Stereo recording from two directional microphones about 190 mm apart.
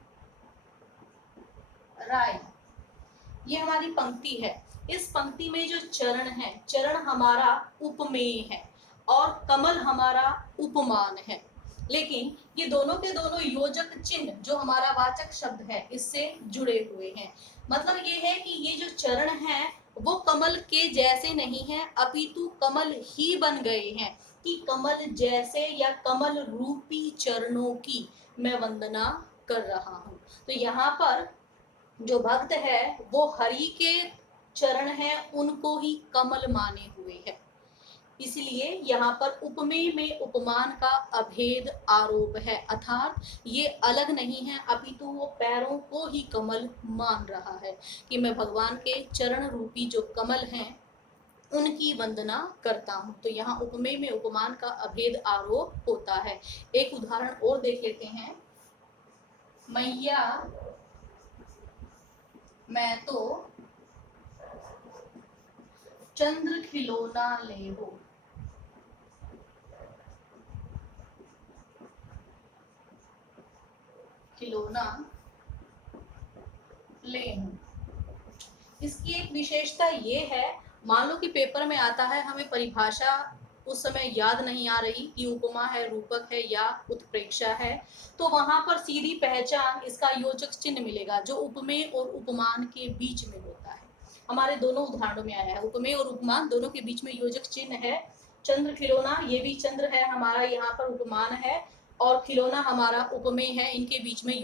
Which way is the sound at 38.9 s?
25° left (ahead or behind).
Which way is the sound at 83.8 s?
15° left (ahead or behind).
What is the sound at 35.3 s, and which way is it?
A woman's voice, 25° left (ahead or behind).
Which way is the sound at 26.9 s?
30° left (ahead or behind).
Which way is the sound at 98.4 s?
15° left (ahead or behind).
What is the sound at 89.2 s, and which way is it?
A woman's voice, 25° left (ahead or behind).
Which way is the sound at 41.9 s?
20° left (ahead or behind).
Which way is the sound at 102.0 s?
15° left (ahead or behind).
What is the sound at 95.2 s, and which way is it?
A woman's voice, 30° left (ahead or behind).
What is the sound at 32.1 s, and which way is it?
A woman's voice, 20° left (ahead or behind).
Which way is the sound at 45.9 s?
25° left (ahead or behind).